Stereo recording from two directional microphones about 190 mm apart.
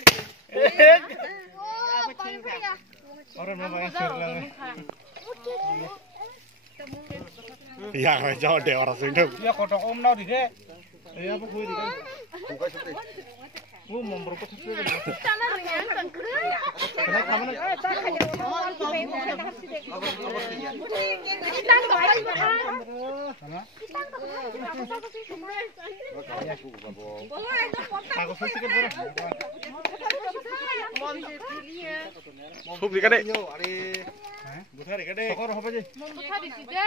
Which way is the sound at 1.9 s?
45° left (ahead or behind).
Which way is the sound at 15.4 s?
20° right (ahead or behind).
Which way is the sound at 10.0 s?
60° left (ahead or behind).